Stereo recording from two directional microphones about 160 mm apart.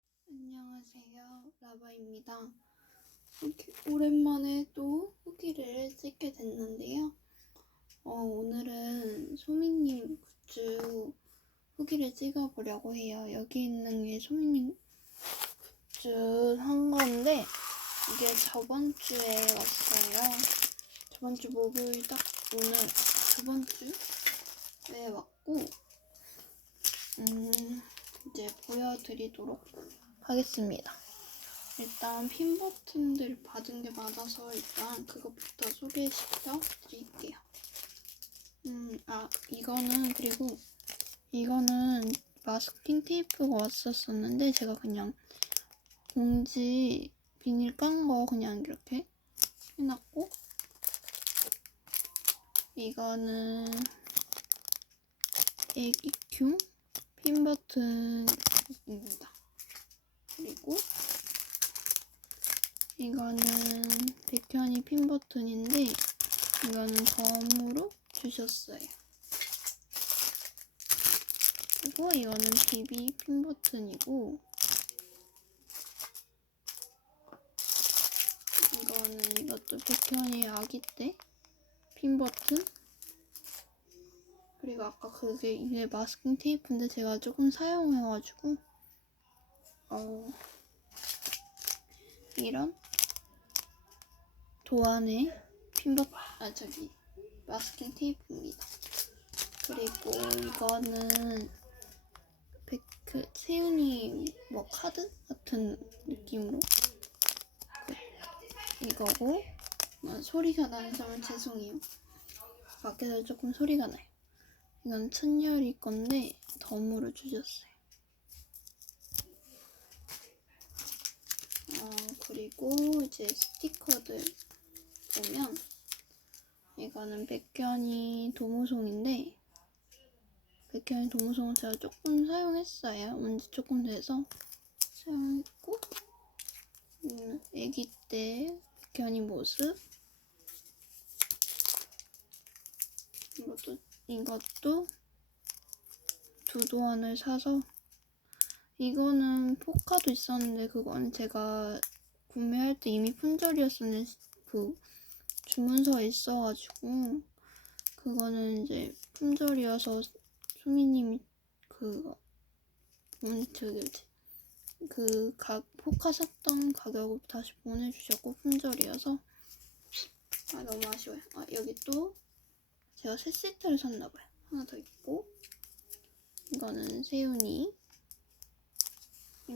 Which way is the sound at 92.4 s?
55° right (ahead or behind).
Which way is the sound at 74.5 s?
10° right (ahead or behind).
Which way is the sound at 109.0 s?
50° right (ahead or behind).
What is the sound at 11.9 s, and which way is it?
Speech, 35° right (ahead or behind).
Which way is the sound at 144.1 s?
50° right (ahead or behind).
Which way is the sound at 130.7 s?
45° right (ahead or behind).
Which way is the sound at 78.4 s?
20° right (ahead or behind).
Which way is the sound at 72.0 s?
55° right (ahead or behind).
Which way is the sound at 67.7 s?
55° right (ahead or behind).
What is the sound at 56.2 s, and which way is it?
A child's voice, 45° right (ahead or behind).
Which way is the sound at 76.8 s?
35° left (ahead or behind).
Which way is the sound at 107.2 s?
Centre (ahead or behind).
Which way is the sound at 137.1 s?
45° right (ahead or behind).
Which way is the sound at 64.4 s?
50° right (ahead or behind).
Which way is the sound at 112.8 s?
40° right (ahead or behind).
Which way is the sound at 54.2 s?
35° right (ahead or behind).